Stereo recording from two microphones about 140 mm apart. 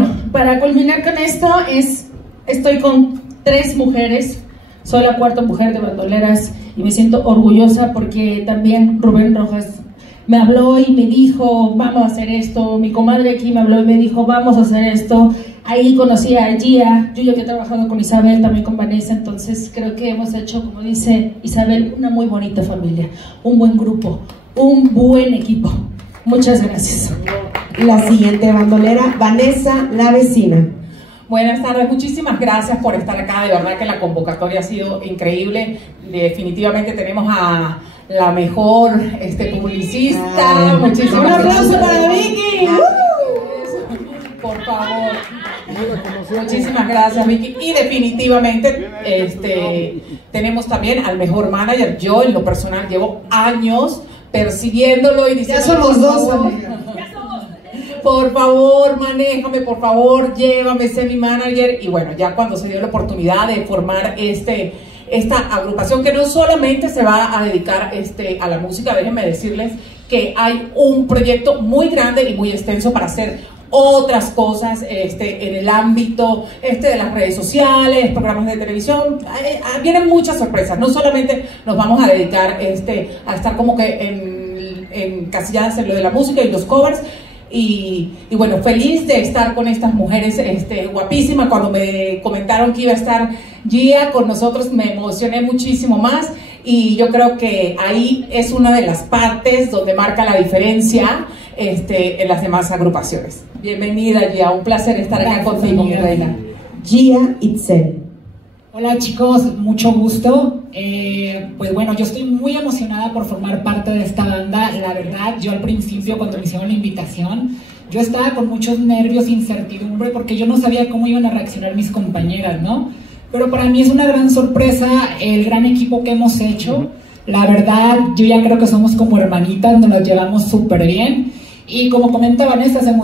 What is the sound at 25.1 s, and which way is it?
A woman's voice, 45° right (ahead or behind).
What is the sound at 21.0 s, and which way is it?
A woman's voice, 45° right (ahead or behind).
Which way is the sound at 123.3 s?
45° right (ahead or behind).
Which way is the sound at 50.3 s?
50° right (ahead or behind).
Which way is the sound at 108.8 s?
45° right (ahead or behind).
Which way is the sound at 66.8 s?
45° right (ahead or behind).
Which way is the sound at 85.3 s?
45° right (ahead or behind).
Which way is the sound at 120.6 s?
45° right (ahead or behind).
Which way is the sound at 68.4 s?
45° right (ahead or behind).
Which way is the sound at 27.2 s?
70° right (ahead or behind).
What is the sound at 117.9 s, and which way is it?
Speech, 50° right (ahead or behind).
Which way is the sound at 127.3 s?
45° right (ahead or behind).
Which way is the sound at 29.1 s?
50° right (ahead or behind).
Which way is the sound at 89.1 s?
45° right (ahead or behind).